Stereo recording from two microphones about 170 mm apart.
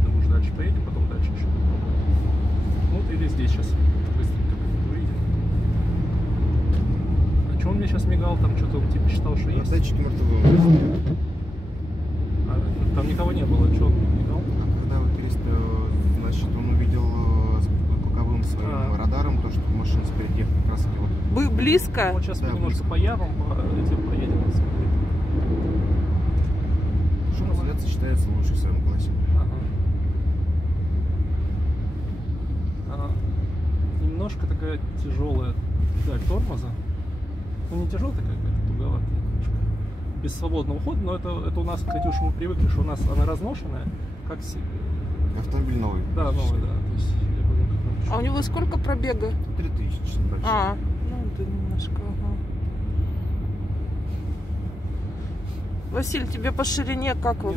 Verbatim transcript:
потому что дальше поедем, потом дальше еще. Вот или здесь сейчас быстренько выйдем. А что он мне сейчас мигал? Там что-то он типа считал, что есть? Датчики мертвого. А там никого не было, что он мигал? А когда вы перестали, значит, он увидел с боковым своим а. радаром то, что машина спереди как раз вот. Вы близко? Ну, вот сейчас да, мы немножко по Явам этим поедем. Шумоизоляция считается лучшей в своем классе. Ага. А, немножко такая тяжелая педаль тормоза. Ну не тяжелая, такая какая-то туговатая немножко. Без свободного хода, но это, это у нас, Катюш, мы привыкли, что у нас она разношенная, как автомобиль новый. Да, новый, да. То есть, я думаю, как а у него сколько пробега? три тысячи. А, ну это немножко, ага. Василь, тебе по ширине как вот?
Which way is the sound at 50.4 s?
20° left (ahead or behind).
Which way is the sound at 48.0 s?
20° left (ahead or behind).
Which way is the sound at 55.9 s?
15° left (ahead or behind).